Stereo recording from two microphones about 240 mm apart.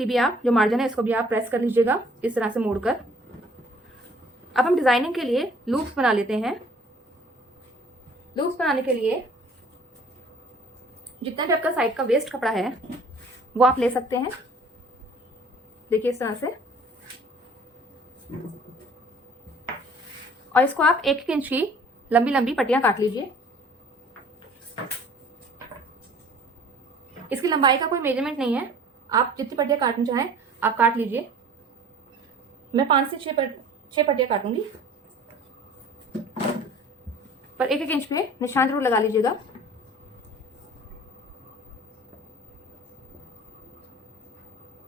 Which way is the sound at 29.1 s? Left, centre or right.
Centre.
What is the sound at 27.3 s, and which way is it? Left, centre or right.
A woman's voice, centre.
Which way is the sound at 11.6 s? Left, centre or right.
Centre.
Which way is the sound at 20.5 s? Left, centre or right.
Centre.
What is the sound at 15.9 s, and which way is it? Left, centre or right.
A woman's voice, centre.